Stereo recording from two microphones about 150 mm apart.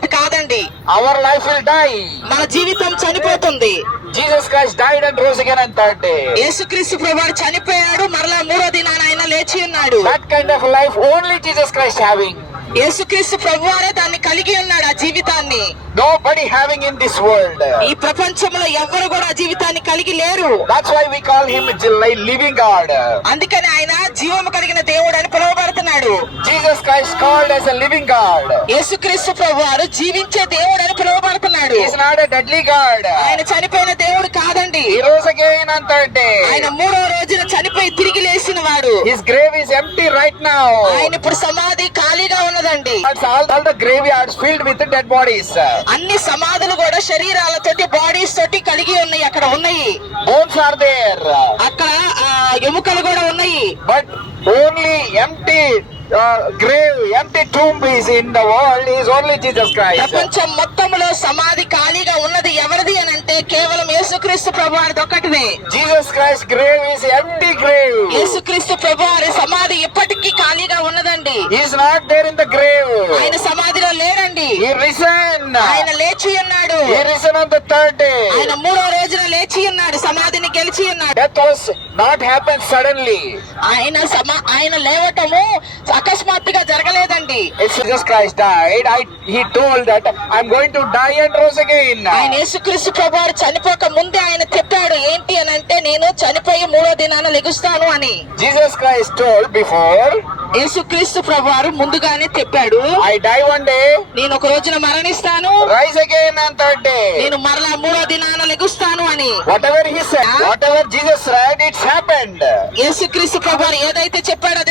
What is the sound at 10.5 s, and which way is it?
Speech, 30° left (ahead or behind).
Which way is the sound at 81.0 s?
25° left (ahead or behind).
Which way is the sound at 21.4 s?
10° left (ahead or behind).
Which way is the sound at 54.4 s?
30° left (ahead or behind).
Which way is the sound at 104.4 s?
35° left (ahead or behind).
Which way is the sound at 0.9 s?
30° left (ahead or behind).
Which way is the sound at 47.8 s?
25° left (ahead or behind).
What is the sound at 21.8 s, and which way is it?
Speech, 30° left (ahead or behind).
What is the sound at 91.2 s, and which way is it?
Speech, 30° left (ahead or behind).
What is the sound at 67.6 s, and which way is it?
Speech, 35° left (ahead or behind).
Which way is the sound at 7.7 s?
25° left (ahead or behind).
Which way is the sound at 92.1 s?
30° left (ahead or behind).